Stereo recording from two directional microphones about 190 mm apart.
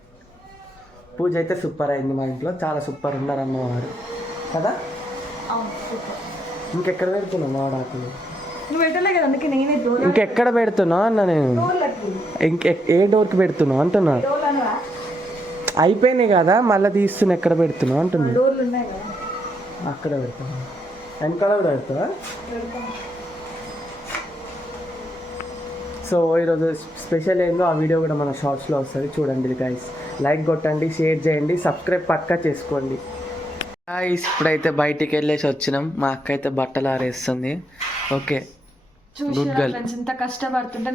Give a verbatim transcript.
పూజ అయితే సూపర్ అయింది మా ఇంట్లో, చాలా సూపర్ ఉన్నారు అమ్మవారు కదా. ఇంకెక్కడ పెడుతున్నావు మామిడాకులు? ఇంకెక్కడ పెడుతున్నావు అన్న నేను? ఇంకె ఏ డోర్కి పెడుతున్నావు అంటున్నా? అయిపోయినాయి కదా మళ్ళీ తీస్తున్నా, ఎక్కడ పెడుతున్నావు అంటున్నా? అక్కడ పెడతాను, వెనకాల కూడా పెడతావా? సో ఈరోజు స్పెషల్ ఏందో ఆ వీడియో కూడా మన షార్ట్స్లో వస్తుంది, చూడండి గైస్. లైక్ కొట్టండి, షేర్ చేయండి, సబ్స్క్రైబ్ పక్కా చేసుకోండి గైస్. ఇప్పుడైతే బయటికి వెళ్ళేసి వచ్చినాం, మా అక్క అయితే బట్టలు ఆరేస్తుంది. Okay, good girl. ఎంత కష్టపడుతుంటే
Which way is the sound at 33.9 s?
5° left (ahead or behind).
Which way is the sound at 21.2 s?
20° left (ahead or behind).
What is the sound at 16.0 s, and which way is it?
Speech, 30° right (ahead or behind).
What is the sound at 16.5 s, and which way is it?
Speech, 15° right (ahead or behind).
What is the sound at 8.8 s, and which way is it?
A woman's voice, 60° left (ahead or behind).